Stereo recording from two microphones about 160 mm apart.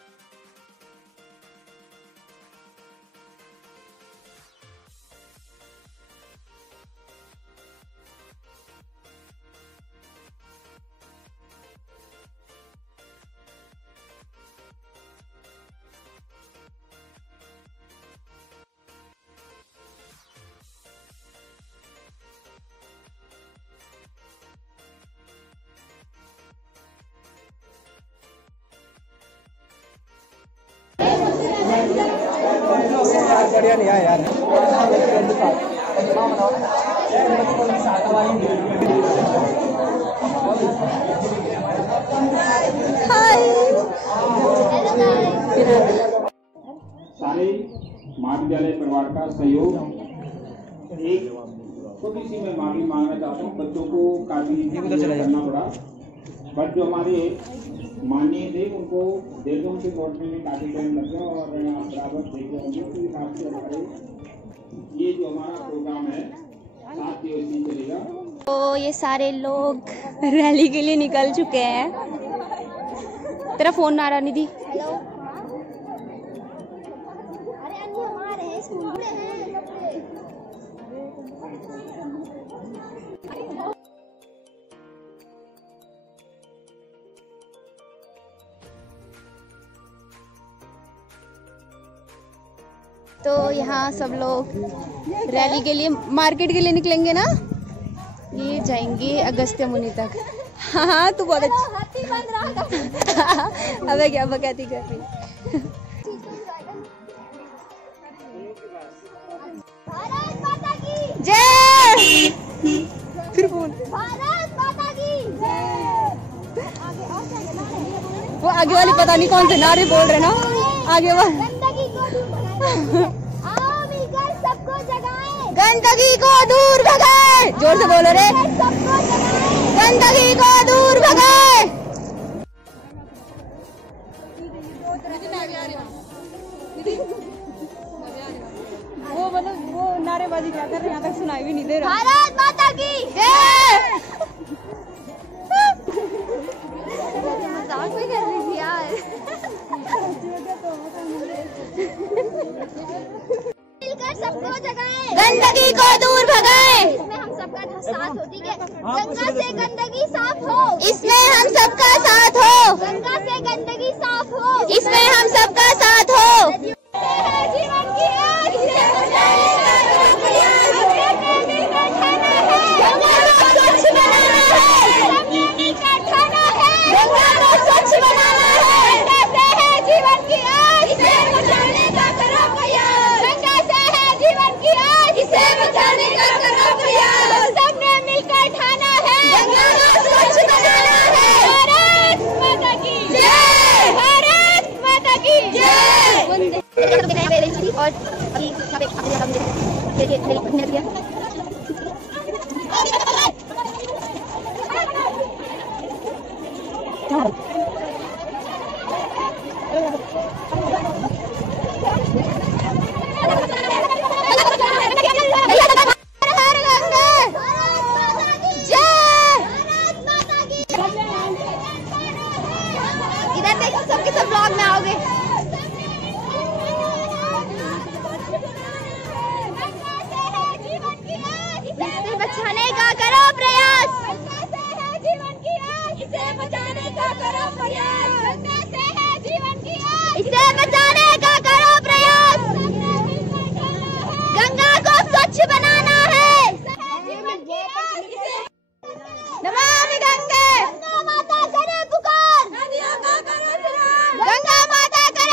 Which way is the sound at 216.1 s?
15° left (ahead or behind).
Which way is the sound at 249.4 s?
10° left (ahead or behind).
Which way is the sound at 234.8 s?
15° left (ahead or behind).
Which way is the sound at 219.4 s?
90° right.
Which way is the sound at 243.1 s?
15° right (ahead or behind).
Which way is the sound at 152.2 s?
Centre (ahead or behind).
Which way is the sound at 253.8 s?
60° right (ahead or behind).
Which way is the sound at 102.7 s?
15° left (ahead or behind).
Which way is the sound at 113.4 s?
5° left (ahead or behind).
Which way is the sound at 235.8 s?
Centre (ahead or behind).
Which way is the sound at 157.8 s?
Centre (ahead or behind).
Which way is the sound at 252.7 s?
35° right (ahead or behind).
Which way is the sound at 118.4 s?
20° left (ahead or behind).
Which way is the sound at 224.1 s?
Centre (ahead or behind).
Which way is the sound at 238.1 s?
55° right (ahead or behind).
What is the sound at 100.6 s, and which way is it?
Speech, 10° left (ahead or behind).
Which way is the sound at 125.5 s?
20° left (ahead or behind).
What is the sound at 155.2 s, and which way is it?
A child's voice, 15° left (ahead or behind).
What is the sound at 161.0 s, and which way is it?
Child singing, 20° left (ahead or behind).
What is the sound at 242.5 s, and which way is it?
Children playing, 10° right (ahead or behind).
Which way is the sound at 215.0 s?
Centre (ahead or behind).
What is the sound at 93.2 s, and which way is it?
A woman's voice, 20° left (ahead or behind).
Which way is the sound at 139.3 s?
Centre (ahead or behind).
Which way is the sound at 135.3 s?
25° left (ahead or behind).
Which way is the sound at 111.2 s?
10° left (ahead or behind).